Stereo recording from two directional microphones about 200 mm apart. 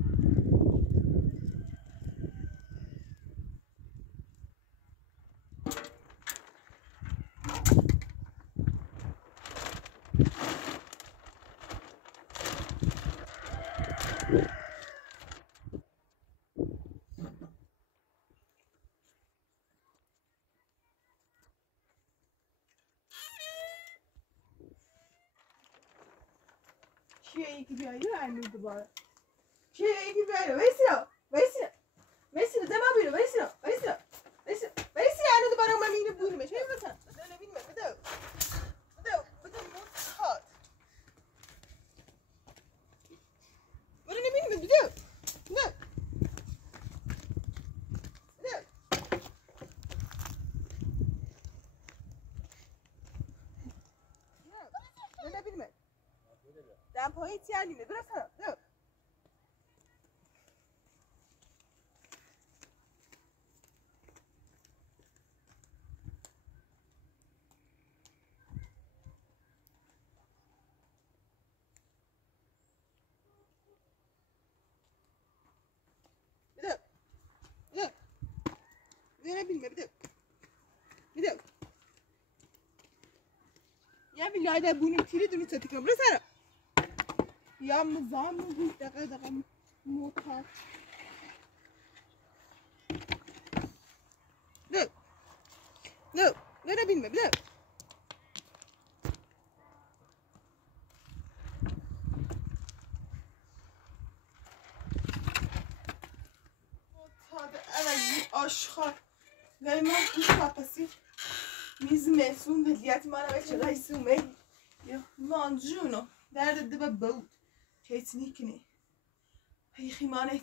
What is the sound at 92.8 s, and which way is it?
Typing, 45° left (ahead or behind).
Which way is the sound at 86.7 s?
20° left (ahead or behind).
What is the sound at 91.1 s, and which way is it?
Ratchet, 30° left (ahead or behind).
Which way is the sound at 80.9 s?
50° left (ahead or behind).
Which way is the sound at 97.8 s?
20° right (ahead or behind).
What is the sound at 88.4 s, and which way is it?
Speech, 30° left (ahead or behind).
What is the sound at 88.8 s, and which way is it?
Speech, 50° left (ahead or behind).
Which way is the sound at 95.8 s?
45° left (ahead or behind).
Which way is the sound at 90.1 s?
40° left (ahead or behind).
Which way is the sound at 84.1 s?
25° left (ahead or behind).